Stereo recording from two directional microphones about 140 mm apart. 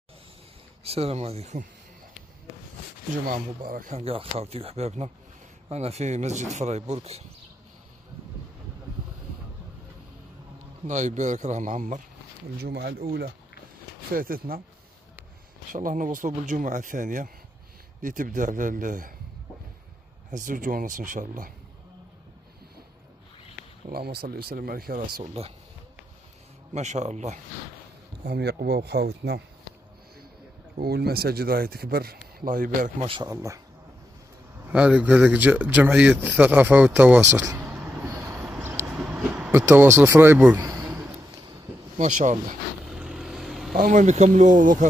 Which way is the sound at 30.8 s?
90° right.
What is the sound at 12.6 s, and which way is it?
Speech, 90° right.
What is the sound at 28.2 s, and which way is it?
Speech, 90° right.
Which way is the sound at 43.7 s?
70° right (ahead or behind).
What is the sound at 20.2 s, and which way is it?
Speech, 70° right (ahead or behind).